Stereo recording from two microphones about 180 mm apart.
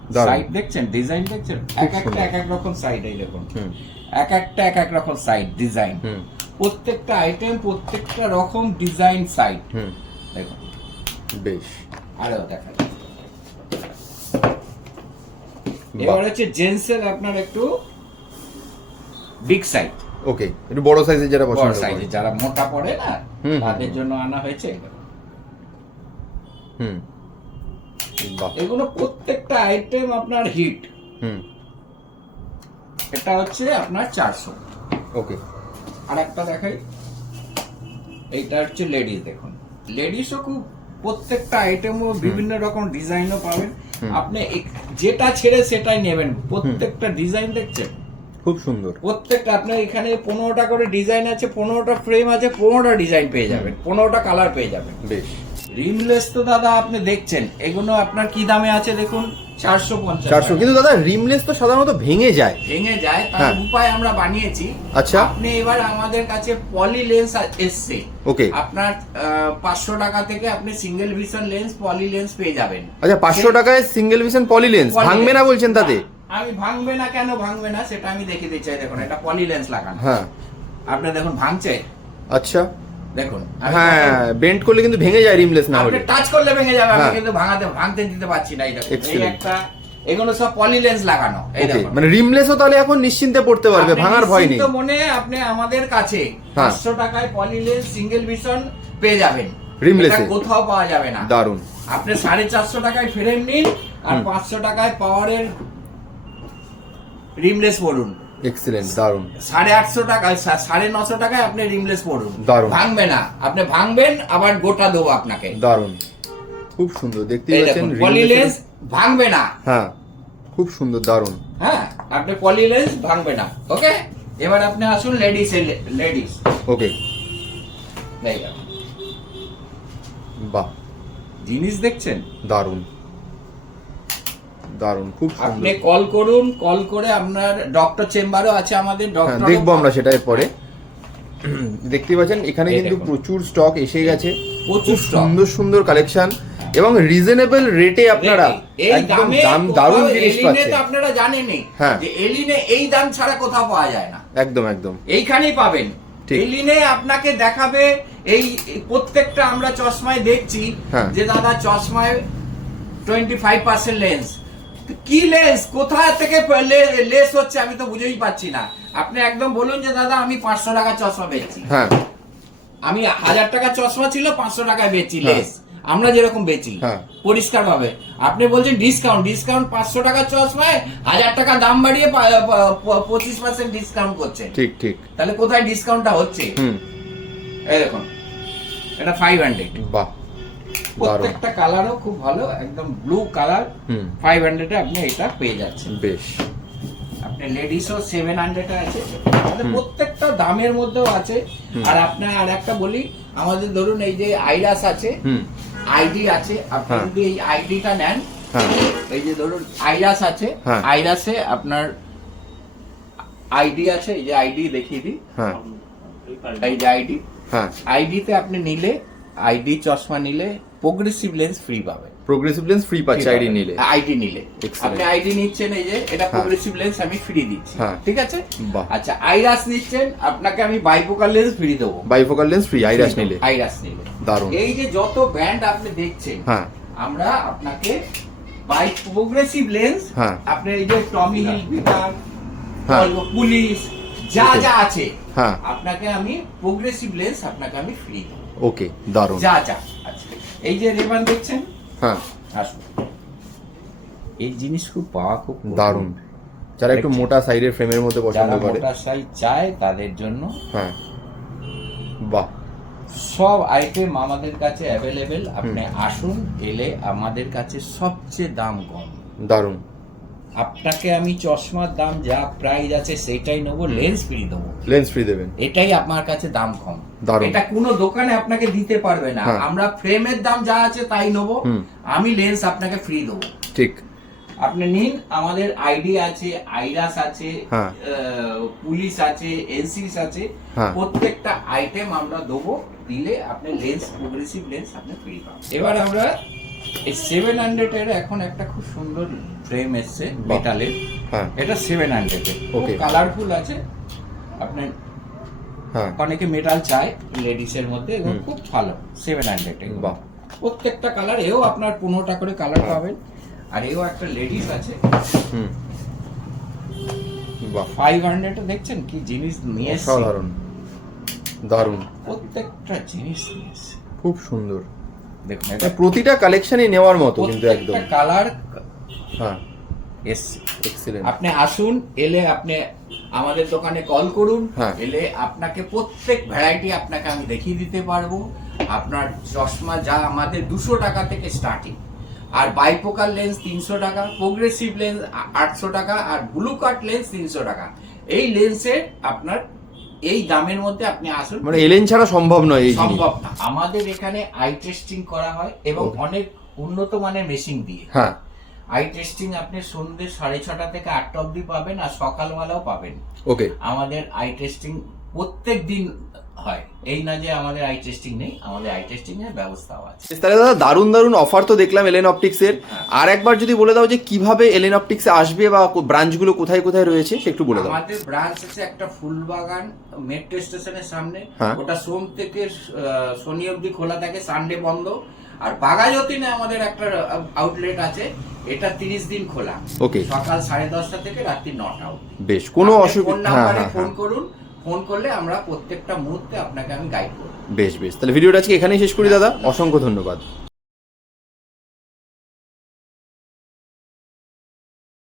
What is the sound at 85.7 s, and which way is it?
Speech, 20° right (ahead or behind).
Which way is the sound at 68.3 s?
Centre (ahead or behind).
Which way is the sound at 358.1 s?
Centre (ahead or behind).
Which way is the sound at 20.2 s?
5° right (ahead or behind).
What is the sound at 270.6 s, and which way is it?
Speech, 45° right (ahead or behind).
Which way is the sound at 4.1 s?
25° right (ahead or behind).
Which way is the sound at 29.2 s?
30° right (ahead or behind).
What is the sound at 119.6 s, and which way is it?
Speech, centre (ahead or behind).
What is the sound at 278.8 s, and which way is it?
Speech, 10° right (ahead or behind).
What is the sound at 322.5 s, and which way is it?
Speech, 25° right (ahead or behind).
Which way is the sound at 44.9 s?
35° right (ahead or behind).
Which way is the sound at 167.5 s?
15° right (ahead or behind).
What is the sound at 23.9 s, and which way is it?
Speech, 35° right (ahead or behind).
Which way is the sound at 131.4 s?
15° right (ahead or behind).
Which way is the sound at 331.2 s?
40° right (ahead or behind).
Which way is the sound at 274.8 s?
5° right (ahead or behind).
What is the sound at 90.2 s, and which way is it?
Speech, 20° right (ahead or behind).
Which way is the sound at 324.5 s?
15° right (ahead or behind).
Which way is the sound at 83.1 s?
20° right (ahead or behind).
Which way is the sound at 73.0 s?
Centre (ahead or behind).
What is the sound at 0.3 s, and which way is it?
Speech, 20° right (ahead or behind).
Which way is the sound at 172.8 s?
30° right (ahead or behind).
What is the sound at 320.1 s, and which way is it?
Speech, centre (ahead or behind).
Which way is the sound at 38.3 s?
35° right (ahead or behind).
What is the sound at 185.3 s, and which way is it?
Speech, 15° right (ahead or behind).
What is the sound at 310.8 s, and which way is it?
Speech, 35° right (ahead or behind).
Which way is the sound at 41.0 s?
15° right (ahead or behind).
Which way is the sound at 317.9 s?
35° right (ahead or behind).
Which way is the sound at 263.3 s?
20° right (ahead or behind).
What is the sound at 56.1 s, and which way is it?
Speech, 20° right (ahead or behind).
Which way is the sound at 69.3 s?
10° right (ahead or behind).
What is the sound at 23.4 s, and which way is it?
Speech, 10° right (ahead or behind).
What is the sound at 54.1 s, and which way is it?
Speech, 40° right (ahead or behind).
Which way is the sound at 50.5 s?
45° right (ahead or behind).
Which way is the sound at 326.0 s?
5° right (ahead or behind).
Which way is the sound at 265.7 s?
30° right (ahead or behind).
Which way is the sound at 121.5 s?
20° right (ahead or behind).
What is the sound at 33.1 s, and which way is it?
Speech, 20° right (ahead or behind).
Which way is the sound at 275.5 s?
35° right (ahead or behind).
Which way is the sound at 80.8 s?
15° right (ahead or behind).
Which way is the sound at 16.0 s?
40° right (ahead or behind).